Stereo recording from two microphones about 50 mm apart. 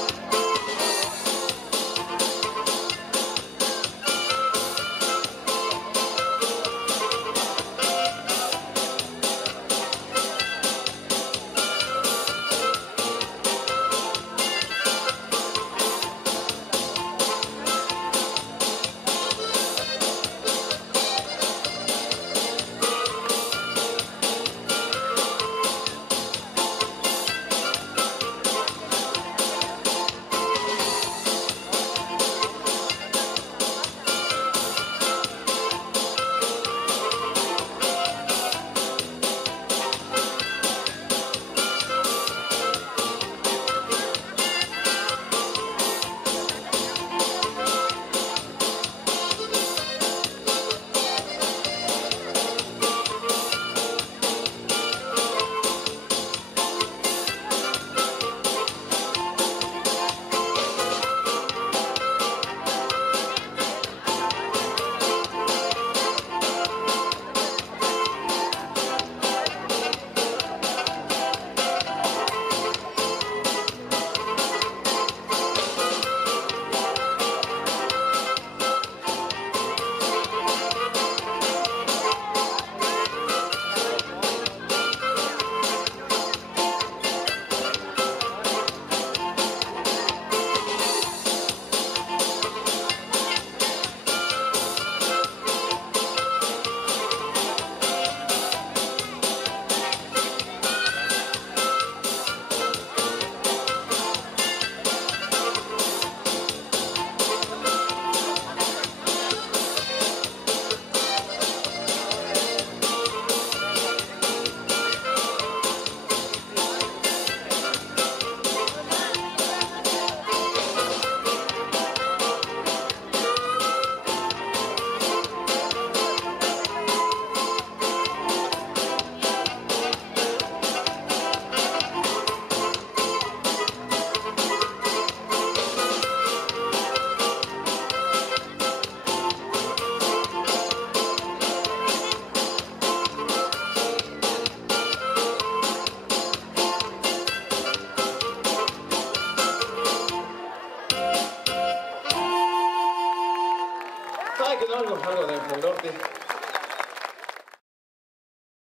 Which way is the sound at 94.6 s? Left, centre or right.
Centre.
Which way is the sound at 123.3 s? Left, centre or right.
Left.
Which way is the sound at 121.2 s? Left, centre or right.
Left.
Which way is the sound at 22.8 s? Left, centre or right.
Left.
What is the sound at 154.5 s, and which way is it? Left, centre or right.
Run, centre.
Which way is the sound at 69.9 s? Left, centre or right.
Centre.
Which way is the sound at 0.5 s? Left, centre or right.
Centre.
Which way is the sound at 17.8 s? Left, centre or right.
Centre.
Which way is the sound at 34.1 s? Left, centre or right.
Centre.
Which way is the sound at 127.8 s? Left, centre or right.
Left.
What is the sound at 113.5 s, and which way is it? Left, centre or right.
Music, centre.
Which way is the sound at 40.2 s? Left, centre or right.
Centre.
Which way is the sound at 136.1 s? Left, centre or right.
Centre.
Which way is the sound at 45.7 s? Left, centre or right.
Left.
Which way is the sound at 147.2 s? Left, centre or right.
Centre.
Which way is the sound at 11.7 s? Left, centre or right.
Left.